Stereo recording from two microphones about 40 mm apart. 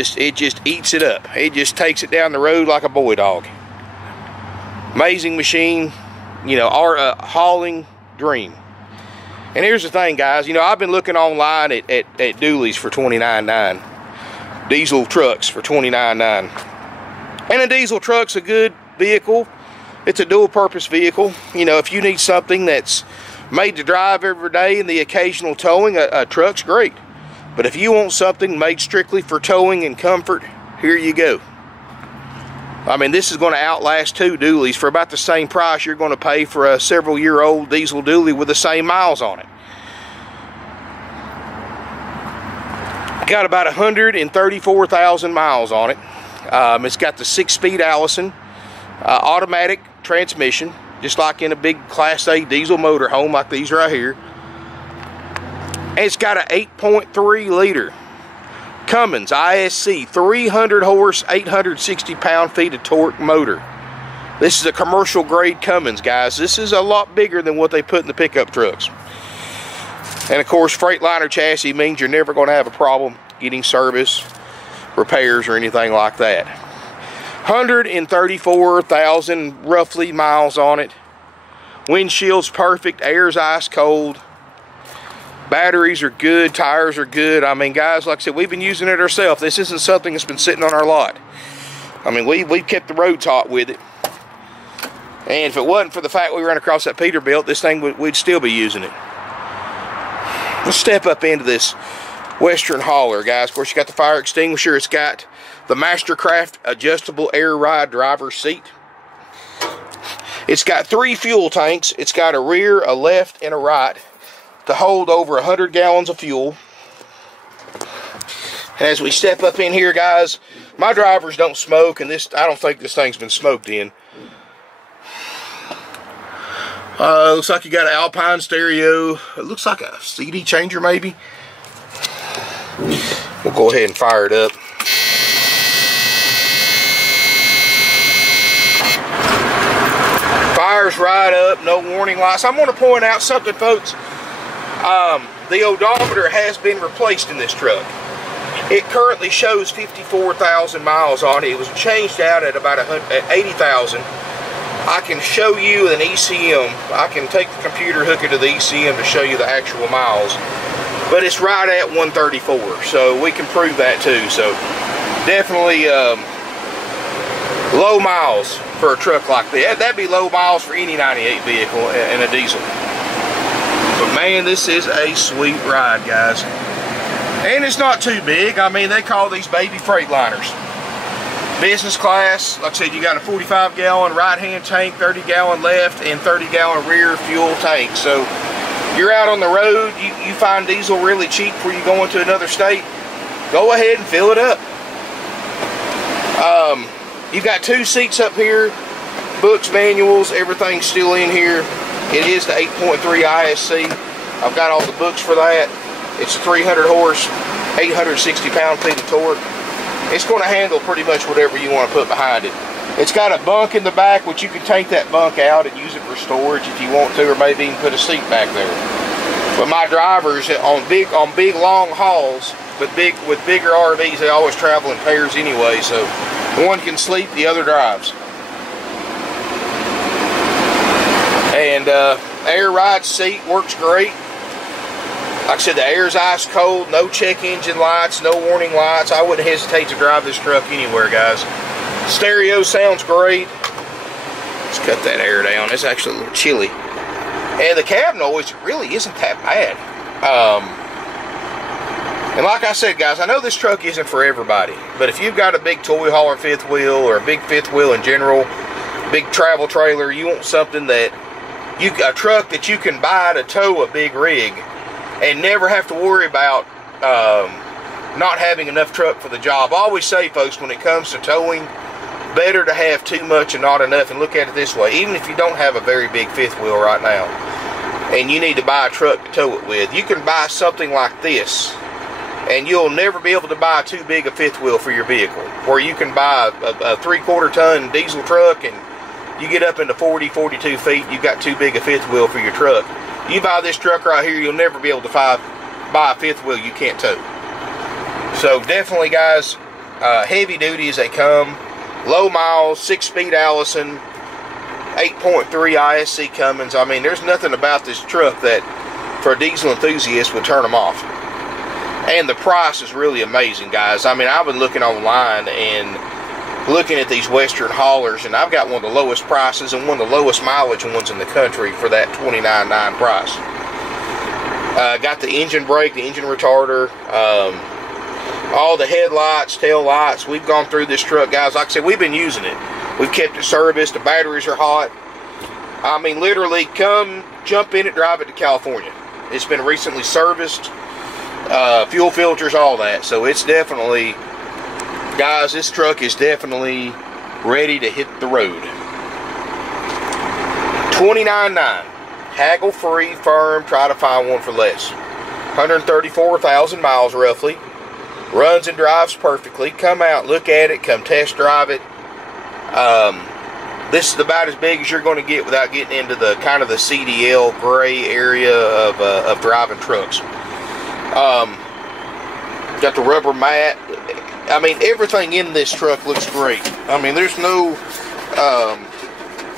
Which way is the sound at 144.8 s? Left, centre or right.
Centre.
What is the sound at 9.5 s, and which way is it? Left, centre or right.
Speech, centre.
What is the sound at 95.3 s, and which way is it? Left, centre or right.
Speech, centre.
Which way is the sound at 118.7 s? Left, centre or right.
Centre.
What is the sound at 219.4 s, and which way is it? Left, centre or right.
Speech, centre.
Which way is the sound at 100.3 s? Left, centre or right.
Centre.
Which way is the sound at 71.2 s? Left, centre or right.
Centre.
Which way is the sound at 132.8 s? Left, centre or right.
Centre.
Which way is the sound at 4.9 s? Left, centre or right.
Centre.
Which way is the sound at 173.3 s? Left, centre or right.
Centre.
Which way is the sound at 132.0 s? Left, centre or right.
Centre.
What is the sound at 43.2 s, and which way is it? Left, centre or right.
Speech, centre.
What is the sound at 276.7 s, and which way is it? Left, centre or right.
Vehicle, centre.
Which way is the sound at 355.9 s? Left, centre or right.
Centre.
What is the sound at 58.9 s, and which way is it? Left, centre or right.
Speech, centre.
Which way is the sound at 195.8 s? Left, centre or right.
Centre.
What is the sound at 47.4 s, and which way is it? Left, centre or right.
Speech, centre.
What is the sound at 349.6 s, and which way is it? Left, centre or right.
Vehicle, centre.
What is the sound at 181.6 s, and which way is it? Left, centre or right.
Speech, centre.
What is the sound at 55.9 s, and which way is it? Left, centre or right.
Speech, centre.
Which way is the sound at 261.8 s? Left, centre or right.
Centre.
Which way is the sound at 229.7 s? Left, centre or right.
Centre.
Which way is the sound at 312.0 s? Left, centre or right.
Centre.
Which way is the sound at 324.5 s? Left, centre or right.
Centre.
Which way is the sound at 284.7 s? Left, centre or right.
Centre.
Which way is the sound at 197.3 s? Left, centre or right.
Centre.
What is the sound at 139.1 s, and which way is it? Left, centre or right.
Vehicle, centre.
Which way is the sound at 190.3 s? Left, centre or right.
Centre.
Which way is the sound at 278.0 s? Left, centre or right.
Centre.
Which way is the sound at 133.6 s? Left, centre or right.
Centre.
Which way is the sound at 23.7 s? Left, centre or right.
Centre.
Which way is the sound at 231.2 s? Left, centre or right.
Centre.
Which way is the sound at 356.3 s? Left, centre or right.
Centre.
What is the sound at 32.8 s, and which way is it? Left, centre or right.
Speech, centre.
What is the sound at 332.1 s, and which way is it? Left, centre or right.
Speech, centre.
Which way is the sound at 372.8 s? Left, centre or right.
Centre.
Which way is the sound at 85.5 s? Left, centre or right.
Centre.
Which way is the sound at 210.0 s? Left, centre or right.
Centre.